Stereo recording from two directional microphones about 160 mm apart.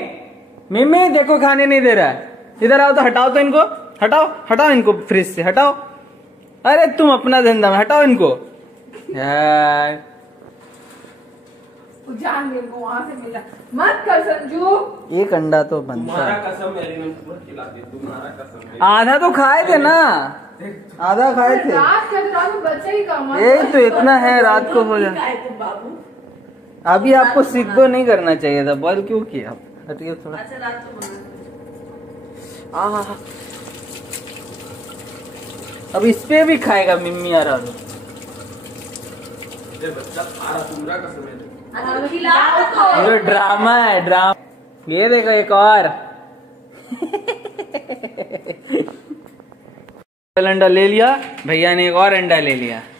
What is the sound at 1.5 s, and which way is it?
A man's voice, 15° left (ahead or behind).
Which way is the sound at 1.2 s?
40° left (ahead or behind).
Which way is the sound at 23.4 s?
20° left (ahead or behind).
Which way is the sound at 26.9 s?
10° left (ahead or behind).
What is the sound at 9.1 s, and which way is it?
Speech, 25° left (ahead or behind).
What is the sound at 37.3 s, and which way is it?
A man's voice, 25° left (ahead or behind).